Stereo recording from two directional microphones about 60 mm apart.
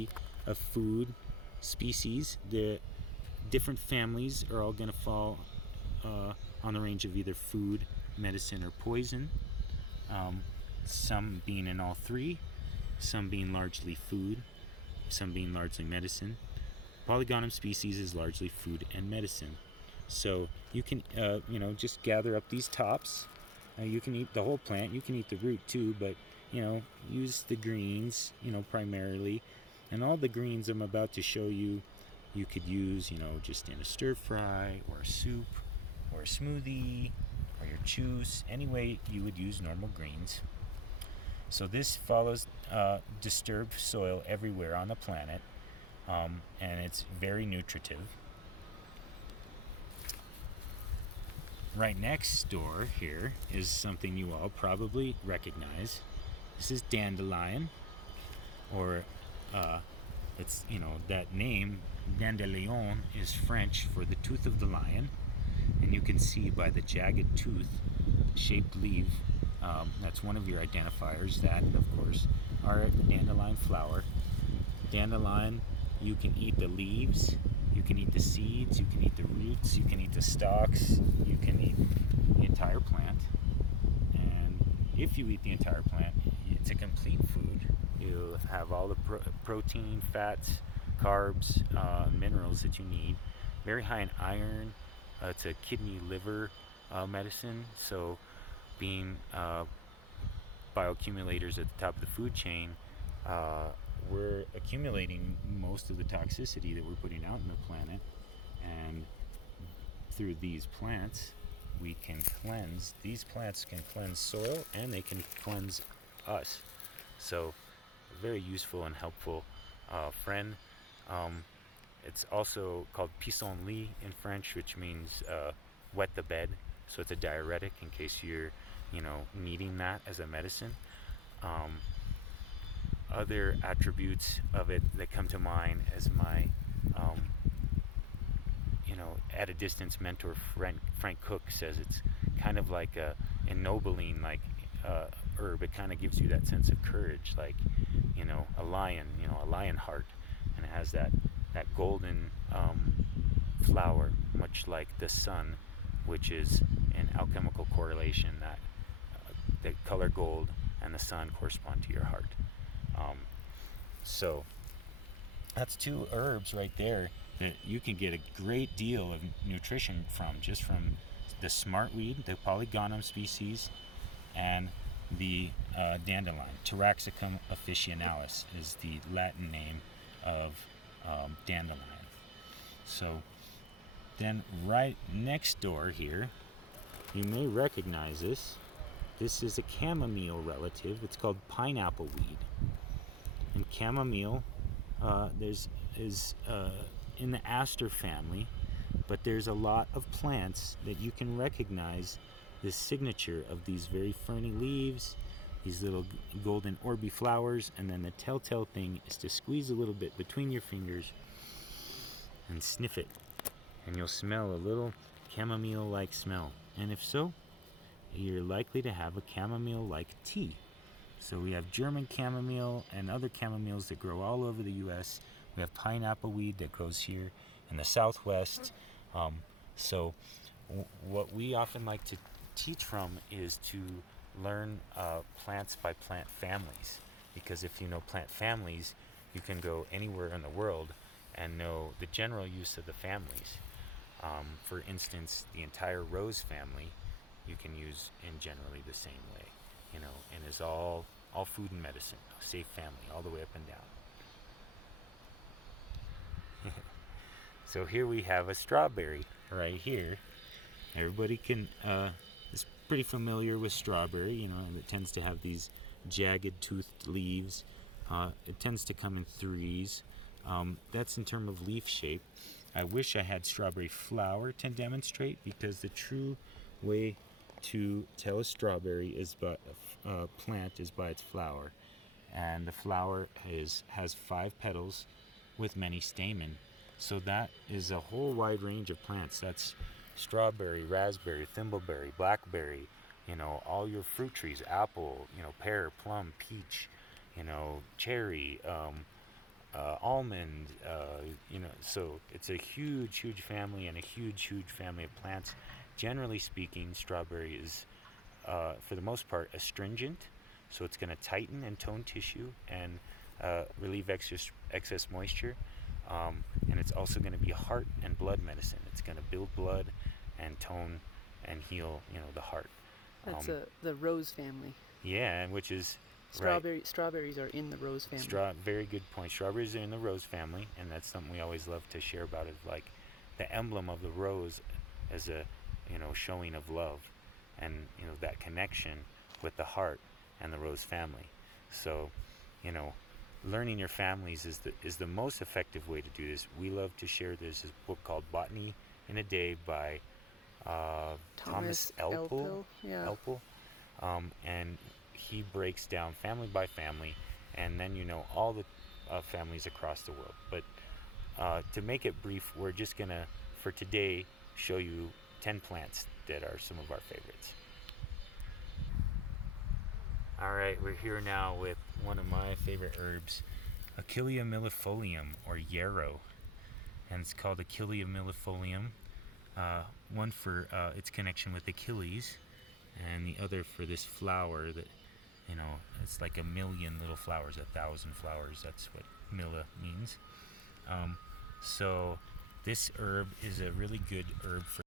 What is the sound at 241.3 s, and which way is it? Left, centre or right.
Speech, centre.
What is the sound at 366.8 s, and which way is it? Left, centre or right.
Speech, right.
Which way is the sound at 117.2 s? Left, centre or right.
Centre.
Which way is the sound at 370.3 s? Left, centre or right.
Right.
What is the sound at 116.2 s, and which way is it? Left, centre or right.
Speech, right.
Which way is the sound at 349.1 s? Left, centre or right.
Right.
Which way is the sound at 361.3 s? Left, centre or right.
Right.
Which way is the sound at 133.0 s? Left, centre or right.
Right.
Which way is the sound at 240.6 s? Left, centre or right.
Right.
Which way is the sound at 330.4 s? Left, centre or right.
Right.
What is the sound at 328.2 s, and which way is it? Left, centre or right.
Speech, right.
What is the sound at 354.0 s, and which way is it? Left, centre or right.
Speech, right.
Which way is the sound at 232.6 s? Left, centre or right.
Right.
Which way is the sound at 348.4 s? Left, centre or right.
Right.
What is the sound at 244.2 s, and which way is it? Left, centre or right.
Speech, right.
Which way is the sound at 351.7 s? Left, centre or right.
Right.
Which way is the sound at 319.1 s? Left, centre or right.
Right.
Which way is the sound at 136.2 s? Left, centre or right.
Right.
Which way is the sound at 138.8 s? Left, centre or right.
Right.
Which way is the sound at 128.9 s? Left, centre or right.
Right.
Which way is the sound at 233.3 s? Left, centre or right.
Right.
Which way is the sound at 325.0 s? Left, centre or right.
Right.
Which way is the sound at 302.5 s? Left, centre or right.
Right.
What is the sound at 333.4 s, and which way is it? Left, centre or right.
Speech, right.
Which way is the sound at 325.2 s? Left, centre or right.
Right.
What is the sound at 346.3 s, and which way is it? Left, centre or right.
Speech, right.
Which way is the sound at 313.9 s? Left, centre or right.
Right.